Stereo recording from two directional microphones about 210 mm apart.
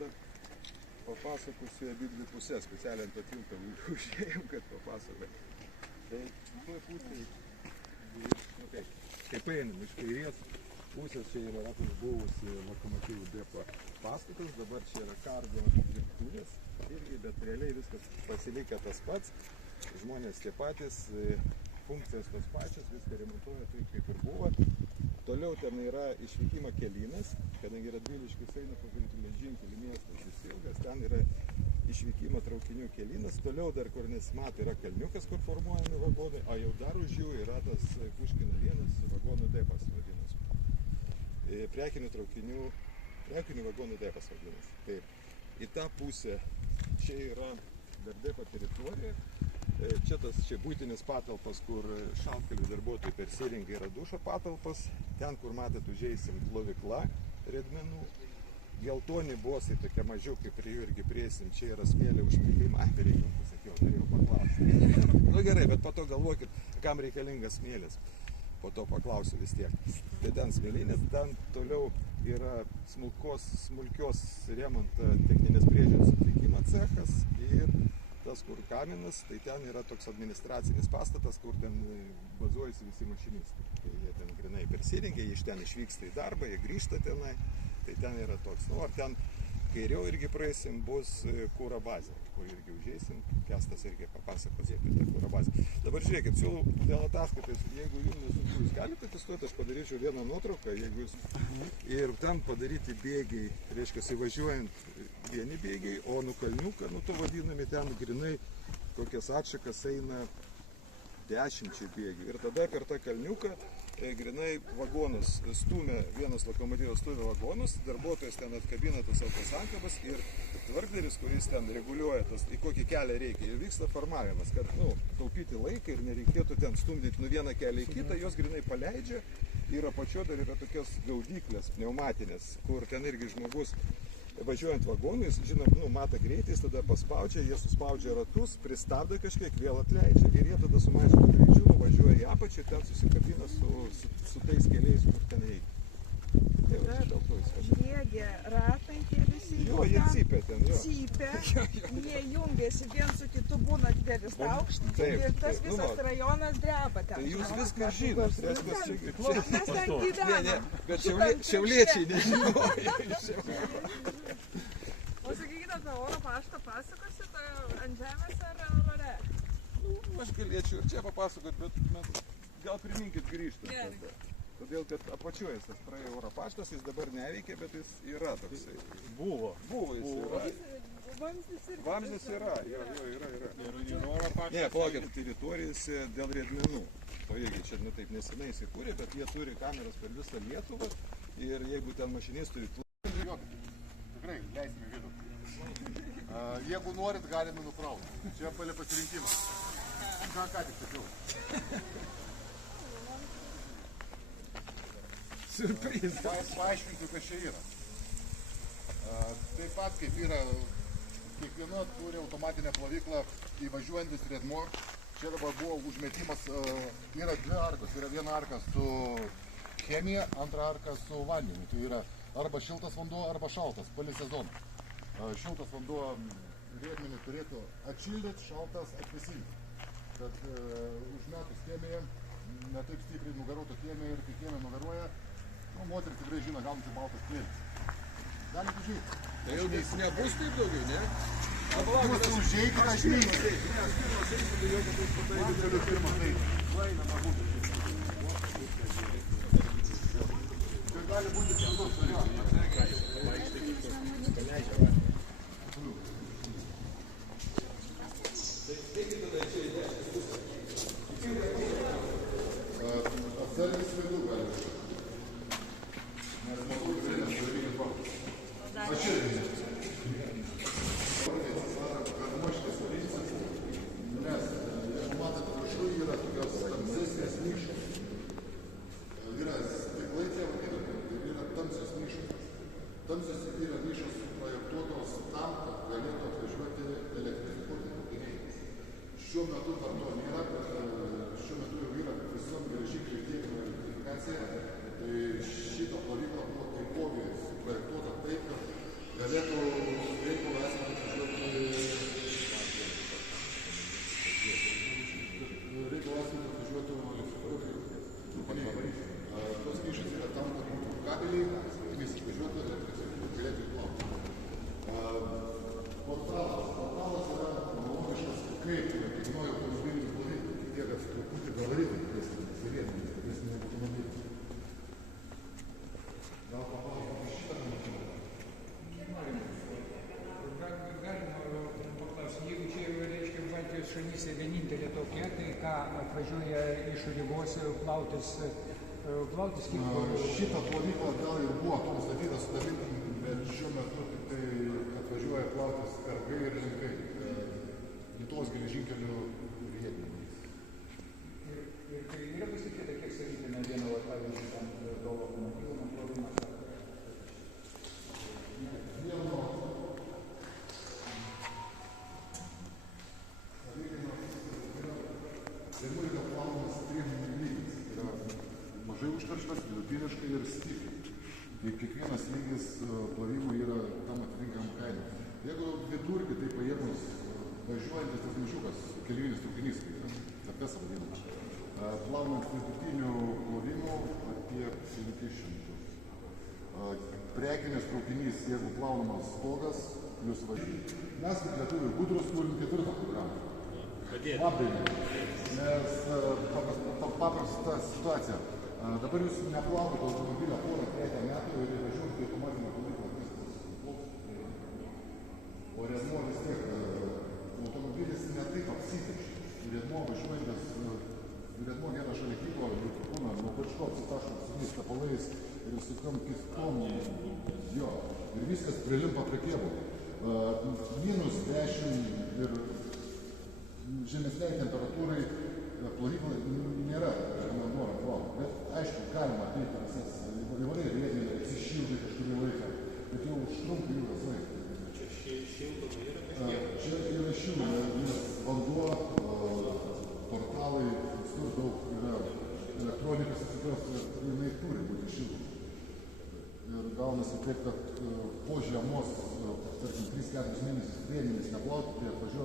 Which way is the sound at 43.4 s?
40° right (ahead or behind).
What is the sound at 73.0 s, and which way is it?
Speech, 45° left (ahead or behind).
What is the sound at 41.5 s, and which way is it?
Speech, 45° right (ahead or behind).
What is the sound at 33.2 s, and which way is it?
Speech, 40° right (ahead or behind).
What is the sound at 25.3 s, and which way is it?
Speech, 30° right (ahead or behind).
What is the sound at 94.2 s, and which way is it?
Speech, 35° left (ahead or behind).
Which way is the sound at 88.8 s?
40° left (ahead or behind).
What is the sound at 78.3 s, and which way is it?
Speech, 50° left (ahead or behind).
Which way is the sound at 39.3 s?
45° right (ahead or behind).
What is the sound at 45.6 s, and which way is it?
Speech, 45° right (ahead or behind).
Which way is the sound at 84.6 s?
40° left (ahead or behind).